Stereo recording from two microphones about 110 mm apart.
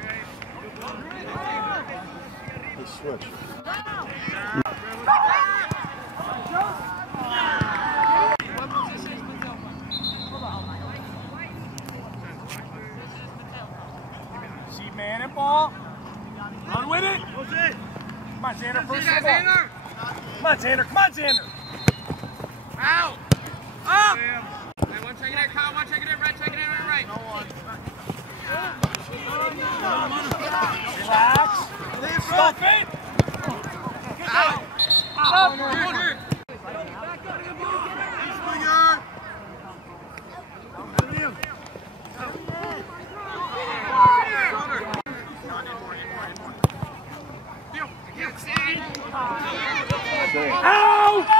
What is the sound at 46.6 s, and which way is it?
Basketball bounce, 15° right (ahead or behind).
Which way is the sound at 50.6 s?
15° left (ahead or behind).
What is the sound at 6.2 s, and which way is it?
Run, 40° right (ahead or behind).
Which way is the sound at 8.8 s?
35° left (ahead or behind).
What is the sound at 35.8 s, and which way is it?
Chop, 10° left (ahead or behind).